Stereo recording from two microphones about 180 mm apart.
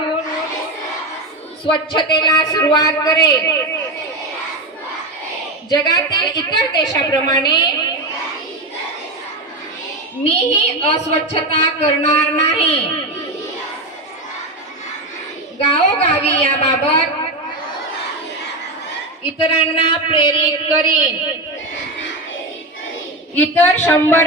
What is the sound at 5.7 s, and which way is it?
A woman's voice, 25° left (ahead or behind).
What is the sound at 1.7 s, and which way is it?
A woman's voice, 25° left (ahead or behind).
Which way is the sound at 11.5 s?
40° left (ahead or behind).